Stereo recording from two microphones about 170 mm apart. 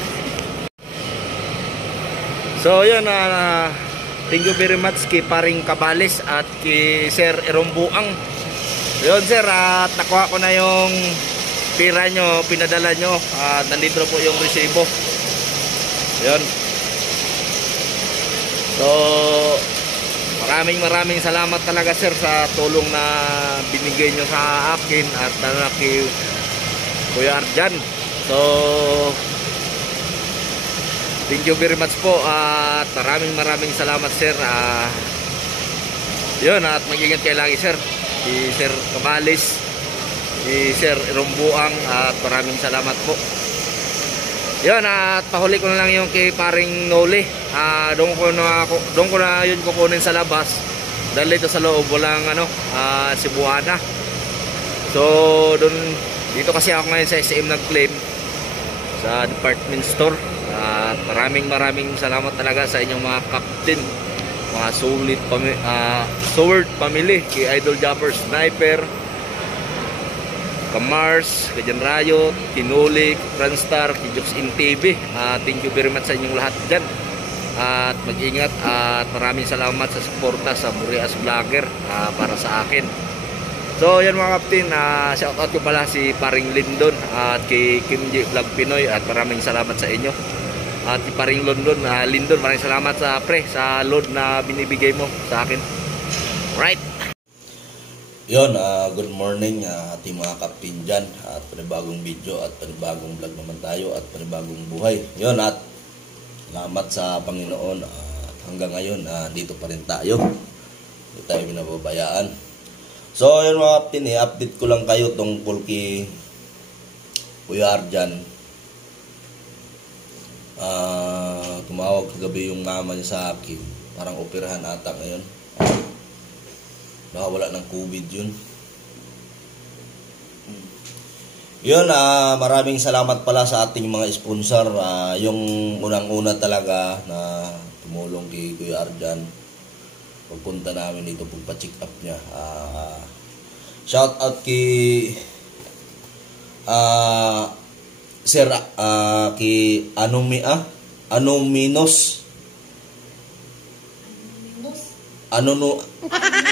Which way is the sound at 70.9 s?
5° left (ahead or behind).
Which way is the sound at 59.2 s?
5° left (ahead or behind).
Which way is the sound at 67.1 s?
10° left (ahead or behind).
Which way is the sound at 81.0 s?
10° left (ahead or behind).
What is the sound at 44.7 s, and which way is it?
Speech, 5° left (ahead or behind).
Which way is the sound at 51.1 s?
10° left (ahead or behind).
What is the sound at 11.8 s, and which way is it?
Speech, 10° left (ahead or behind).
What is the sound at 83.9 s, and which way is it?
Speech, 15° left (ahead or behind).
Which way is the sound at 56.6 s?
10° left (ahead or behind).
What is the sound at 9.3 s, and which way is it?
Speech, 15° left (ahead or behind).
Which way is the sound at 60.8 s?
5° left (ahead or behind).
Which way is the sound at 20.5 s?
Centre (ahead or behind).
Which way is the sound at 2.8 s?
15° left (ahead or behind).